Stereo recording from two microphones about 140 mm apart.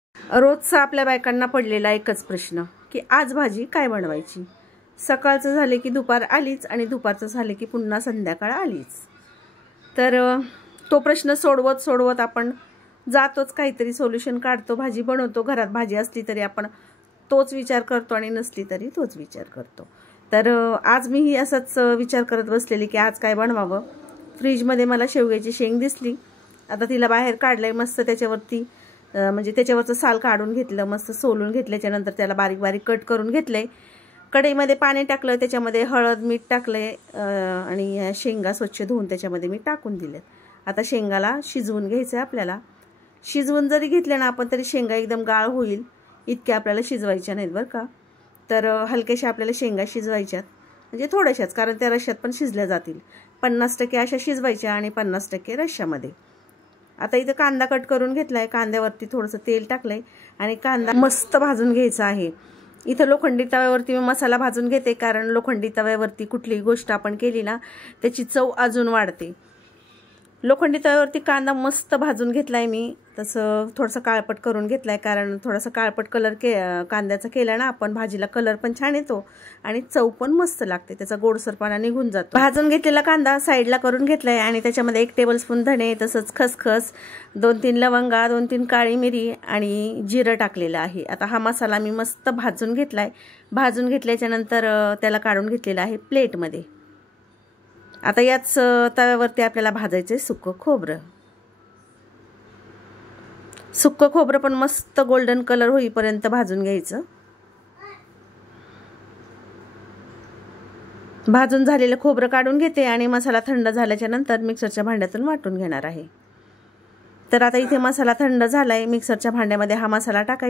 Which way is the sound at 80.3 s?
20° left (ahead or behind).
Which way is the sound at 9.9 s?
10° left (ahead or behind).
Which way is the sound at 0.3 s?
15° left (ahead or behind).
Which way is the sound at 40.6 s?
20° left (ahead or behind).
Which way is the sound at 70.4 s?
5° left (ahead or behind).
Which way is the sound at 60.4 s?
20° left (ahead or behind).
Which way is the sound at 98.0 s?
10° left (ahead or behind).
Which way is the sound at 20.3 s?
15° left (ahead or behind).